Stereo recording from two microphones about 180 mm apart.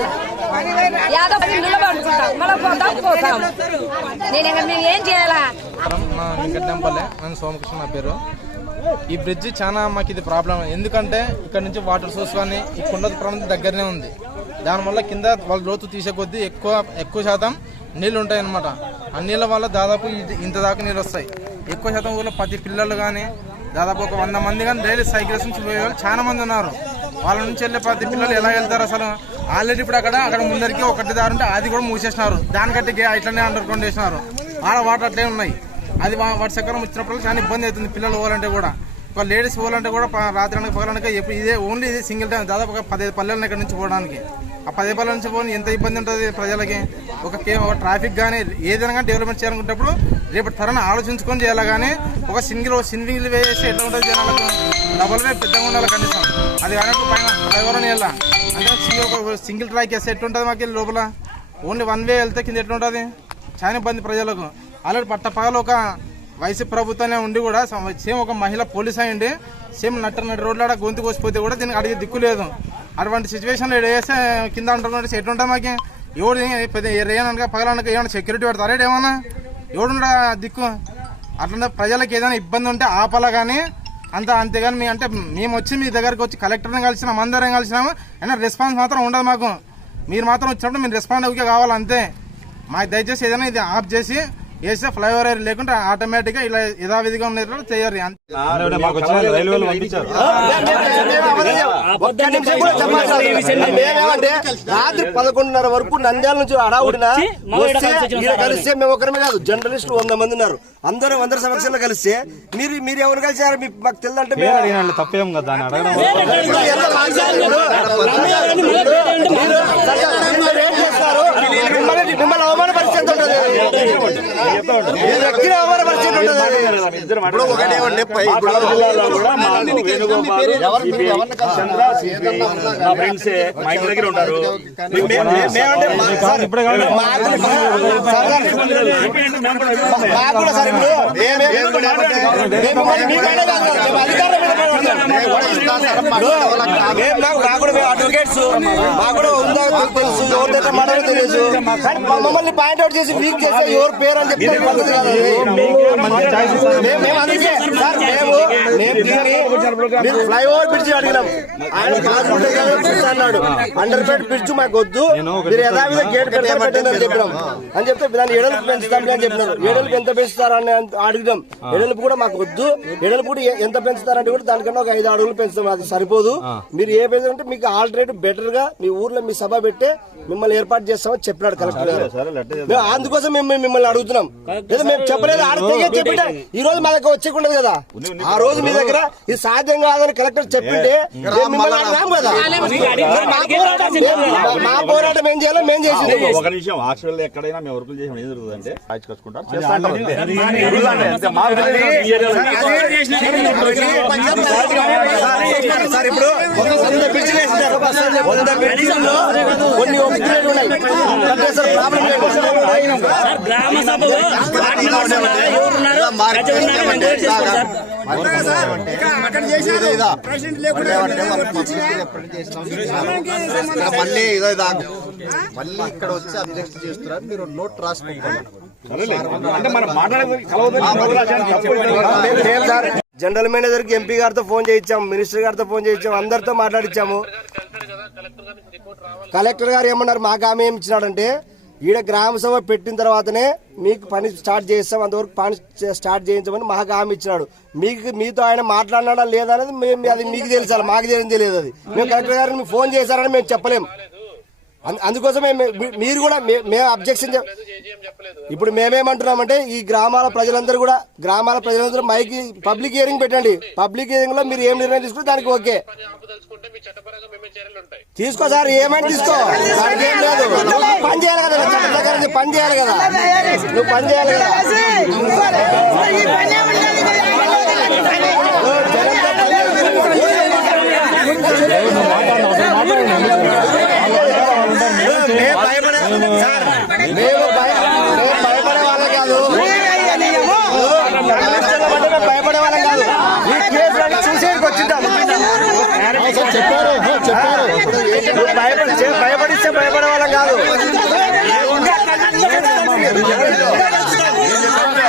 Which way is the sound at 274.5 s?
70° right (ahead or behind).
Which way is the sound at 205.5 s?
55° right (ahead or behind).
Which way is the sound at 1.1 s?
10° right (ahead or behind).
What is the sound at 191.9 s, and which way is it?
Speech, 20° right (ahead or behind).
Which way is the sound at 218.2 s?
75° right (ahead or behind).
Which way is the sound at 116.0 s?
40° right (ahead or behind).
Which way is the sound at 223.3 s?
90° right.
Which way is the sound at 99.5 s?
10° right (ahead or behind).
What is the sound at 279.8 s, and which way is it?
Speech, 25° right (ahead or behind).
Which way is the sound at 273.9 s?
10° right (ahead or behind).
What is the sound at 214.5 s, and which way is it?
Speech, 10° left (ahead or behind).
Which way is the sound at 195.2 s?
20° right (ahead or behind).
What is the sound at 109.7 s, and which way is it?
A man's voice, 30° right (ahead or behind).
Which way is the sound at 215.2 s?
45° right (ahead or behind).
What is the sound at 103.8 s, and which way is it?
A man's voice, 15° right (ahead or behind).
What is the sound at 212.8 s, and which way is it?
Chatter, 55° right (ahead or behind).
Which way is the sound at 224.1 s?
70° right (ahead or behind).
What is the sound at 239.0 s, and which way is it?
Speech, 20° right (ahead or behind).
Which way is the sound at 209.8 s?
25° right (ahead or behind).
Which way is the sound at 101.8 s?
35° right (ahead or behind).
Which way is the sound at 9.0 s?
10° right (ahead or behind).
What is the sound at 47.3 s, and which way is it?
Speech, 10° right (ahead or behind).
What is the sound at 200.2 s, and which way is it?
A man's voice, 75° right (ahead or behind).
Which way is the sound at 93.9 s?
10° right (ahead or behind).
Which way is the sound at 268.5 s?
20° right (ahead or behind).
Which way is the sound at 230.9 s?
75° right (ahead or behind).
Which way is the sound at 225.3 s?
55° right (ahead or behind).